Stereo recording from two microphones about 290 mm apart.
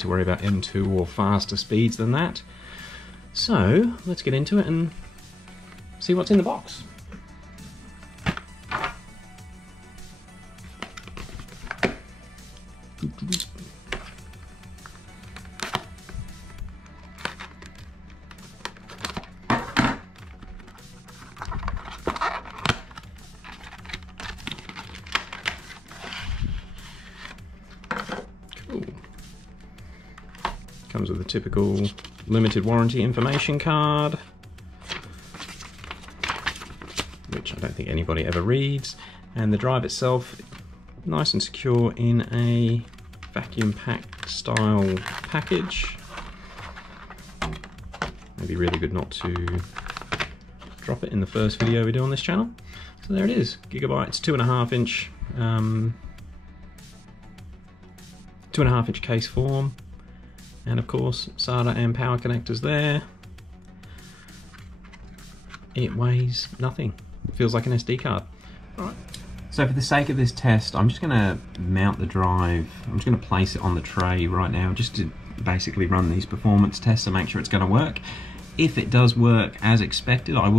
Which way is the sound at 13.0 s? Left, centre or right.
Centre.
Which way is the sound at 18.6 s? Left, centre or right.
Centre.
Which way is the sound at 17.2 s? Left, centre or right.
Centre.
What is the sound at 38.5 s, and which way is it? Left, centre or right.
Speech, left.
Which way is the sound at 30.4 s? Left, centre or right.
Centre.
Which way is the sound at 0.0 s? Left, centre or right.
Centre.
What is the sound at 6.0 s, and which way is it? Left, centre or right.
Speech, centre.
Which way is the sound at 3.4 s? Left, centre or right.
Centre.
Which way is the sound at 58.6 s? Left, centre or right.
Centre.